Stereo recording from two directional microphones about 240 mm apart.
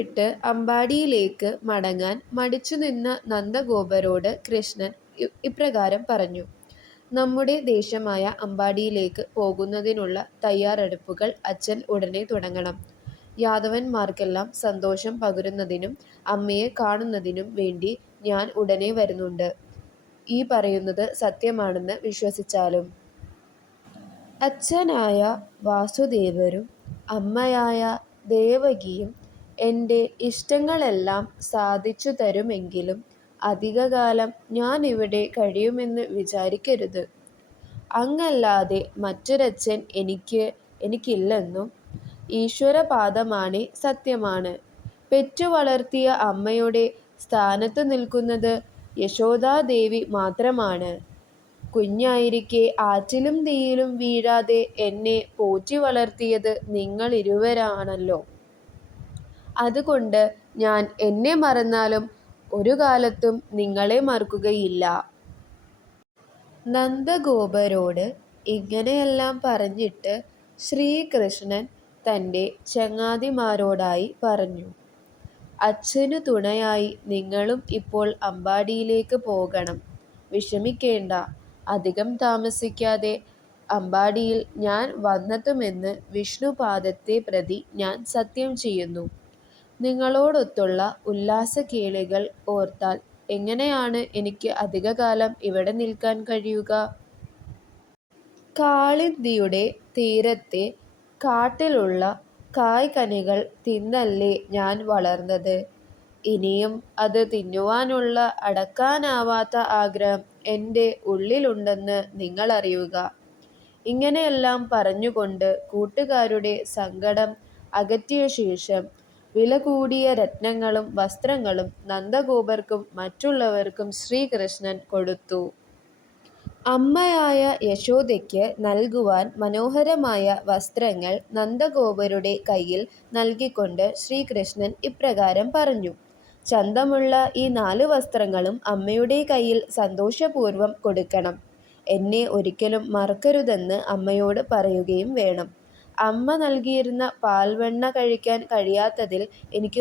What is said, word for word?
ഇട്ട് അമ്പാടിയിലേക്ക് മടങ്ങാൻ മടിച്ചു നിന്ന നന്ദഗോപരോട് കൃഷ്ണൻ ഇപ്രകാരം പറഞ്ഞു. നമ്മുടെ ദേശമായ അമ്പാടിയിലേക്ക് പോകുന്നതിനുള്ള തയ്യാറെടുപ്പുകൾ അച്ഛൻ ഉടനെ തുടങ്ങണം. യാദവന്മാർക്കെല്ലാം സന്തോഷം പകരുന്നതിനും അമ്മയെ കാണുന്നതിനും വേണ്ടി ഞാൻ ഉടനെ വരുന്നുണ്ട്. ഈ പറയുന്നത് സത്യമാണെന്ന് വിശ്വസിച്ചാലും. അച്ഛനായ വാസുദേവരും അമ്മയായ ദേവകിയും എൻ്റെ ഇഷ്ടങ്ങളെല്ലാം സാധിച്ചു തരുമെങ്കിലും അധികകാലം ഞാൻ ഇവിടെ കഴിയുമെന്ന് വിചാരിക്കരുത്. അങ്ങല്ലാതെ മറ്റൊരച്ഛൻ എനിക്ക് എനിക്കില്ലെന്നും ഈശ്വരപാദമാണേ സത്യമാണ്. പെറ്റു വളർത്തിയ അമ്മയുടെ സ്ഥാനത്ത് നിൽക്കുന്നത് യശോദാദേവി മാത്രമാണ്. കുഞ്ഞായിരിക്കെ ആറ്റിലും തീയിലും വീഴാതെ എന്നെ പോറ്റി വളർത്തിയത് നിങ്ങളിരുവരാണല്ലോ. അതുകൊണ്ട് ഞാൻ എന്നെ മറന്നാലും ഒരു കാലത്തും നിങ്ങളെ മറക്കുകയില്ല. നന്ദഗോപരോട് ഇങ്ങനെയെല്ലാം പറഞ്ഞിട്ട് ശ്രീകൃഷ്ണൻ തൻ്റെ ചങ്ങാതിമാരോടായി പറഞ്ഞു. അച്ഛനു തുണയായി നിങ്ങളും ഇപ്പോൾ അമ്പാടിയിലേക്ക് പോകണം. വിഷമിക്കേണ്ട. അധികം താമസിക്കാതെ അമ്പാടിയിൽ ഞാൻ വന്നെത്തുമെന്ന് വിഷ്ണുപാദത്തെ പ്രതി ഞാൻ സത്യം ചെയ്യുന്നു. നിങ്ങളോടൊത്തുള്ള ഉല്ലാസക്കേളികൾ ഓർത്താൽ എങ്ങനെയാണ് എനിക്ക് അധികകാലം ഇവിടെ നിൽക്കാൻ കഴിയുക? കാളിന്ദിയുടെ തീരത്തെ കാട്ടിലുള്ള കായ്കനികൾ തിന്നല്ലേ ഞാൻ വളർന്നത്. ഇനിയും അത് തിന്നുവാനുള്ള അടക്കാനാവാത്ത ആഗ്രഹം എൻ്റെ ഉള്ളിലുണ്ടെന്ന് നിങ്ങളറിയുക. ഇങ്ങനെയെല്ലാം പറഞ്ഞുകൊണ്ട് കൂട്ടുകാരുടെ സങ്കടം അകറ്റിയ ശേഷം വില കൂടിയ രത്നങ്ങളും വസ്ത്രങ്ങളും നന്ദഗോപർക്കും മറ്റുള്ളവർക്കും ശ്രീകൃഷ്ണൻ കൊടുത്തു. അമ്മയായ യശോദയ്ക്ക് നൽകുവാൻ മനോഹരമായ വസ്ത്രങ്ങൾ നന്ദഗോപരുടെ കയ്യിൽ നൽകിക്കൊണ്ട് ശ്രീകൃഷ്ണൻ ഇപ്രകാരം പറഞ്ഞു. ചന്തമുള്ള ഈ നാല് വസ്ത്രങ്ങളും അമ്മയുടെ കയ്യിൽ സന്തോഷപൂർവ്വം കൊടുക്കണം. എന്നെ ഒരിക്കലും മറക്കരുതെന്ന് അമ്മയോട് പറയുകയും വേണം. അമ്മ നൽകിയിരുന്ന പാൽവെണ്ണ കഴിക്കാൻ കഴിയാത്തതിൽ എനിക്ക്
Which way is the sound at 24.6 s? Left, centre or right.
Centre.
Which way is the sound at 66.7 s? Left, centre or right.
Centre.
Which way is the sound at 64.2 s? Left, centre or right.
Centre.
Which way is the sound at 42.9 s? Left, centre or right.
Centre.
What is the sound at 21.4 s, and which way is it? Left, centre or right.
A woman's voice, centre.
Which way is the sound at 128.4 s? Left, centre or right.
Centre.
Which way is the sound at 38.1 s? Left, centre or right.
Centre.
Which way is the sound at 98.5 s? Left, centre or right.
Centre.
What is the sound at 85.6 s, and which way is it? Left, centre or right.
Speech, centre.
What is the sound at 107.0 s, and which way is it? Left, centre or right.
Speech, centre.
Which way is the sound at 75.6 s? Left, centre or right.
Centre.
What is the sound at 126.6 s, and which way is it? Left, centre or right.
Speech, centre.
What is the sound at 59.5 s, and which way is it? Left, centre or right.
A woman's voice, centre.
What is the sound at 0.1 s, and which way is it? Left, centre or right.
A woman's voice, centre.